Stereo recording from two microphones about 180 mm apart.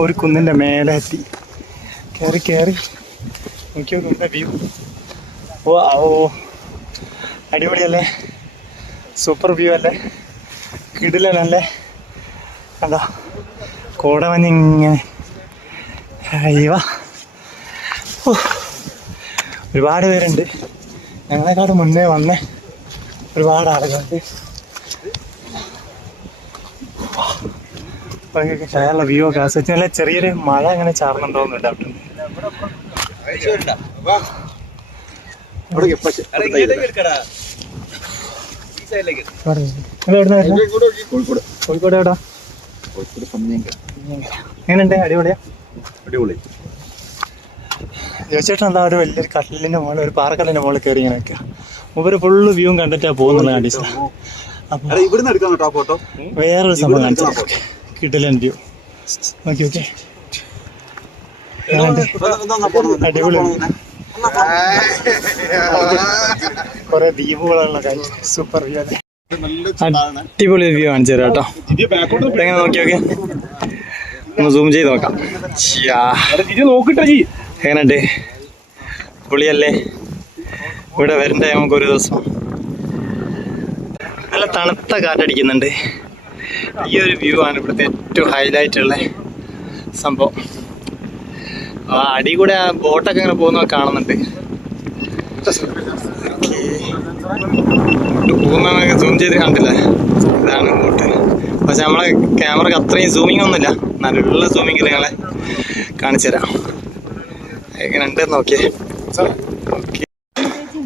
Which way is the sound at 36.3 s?
55° left (ahead or behind).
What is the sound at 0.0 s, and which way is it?
Speech, 15° right (ahead or behind).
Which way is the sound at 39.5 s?
35° right (ahead or behind).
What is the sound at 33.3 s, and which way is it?
Speech, 75° left (ahead or behind).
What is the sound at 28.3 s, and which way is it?
Speech, 20° right (ahead or behind).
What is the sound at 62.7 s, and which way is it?
Speech, 15° left (ahead or behind).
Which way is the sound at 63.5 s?
30° left (ahead or behind).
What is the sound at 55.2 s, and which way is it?
Speech, 20° left (ahead or behind).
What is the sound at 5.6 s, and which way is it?
Speech, 25° right (ahead or behind).